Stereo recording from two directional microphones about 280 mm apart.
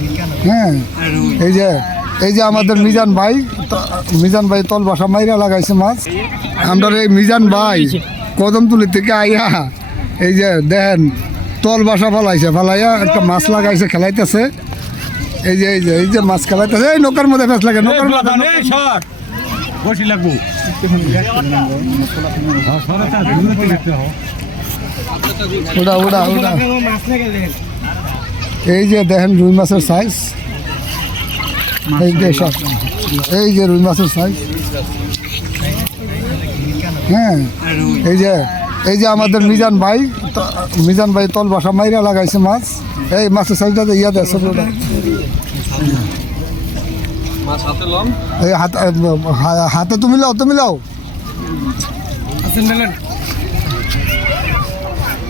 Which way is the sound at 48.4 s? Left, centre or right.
Centre.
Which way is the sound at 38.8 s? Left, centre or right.
Centre.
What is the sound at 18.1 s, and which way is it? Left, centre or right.
A man's voice, left.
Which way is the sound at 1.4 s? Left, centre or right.
Centre.